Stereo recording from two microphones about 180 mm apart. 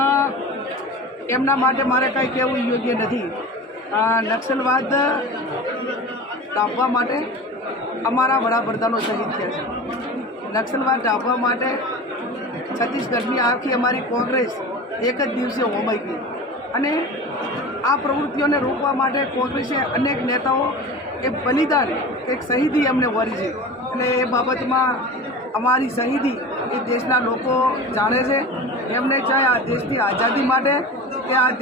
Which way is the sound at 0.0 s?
15° left (ahead or behind).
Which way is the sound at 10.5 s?
20° left (ahead or behind).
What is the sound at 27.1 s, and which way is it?
A woman's voice, 15° left (ahead or behind).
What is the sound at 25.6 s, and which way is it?
A woman's voice, 15° left (ahead or behind).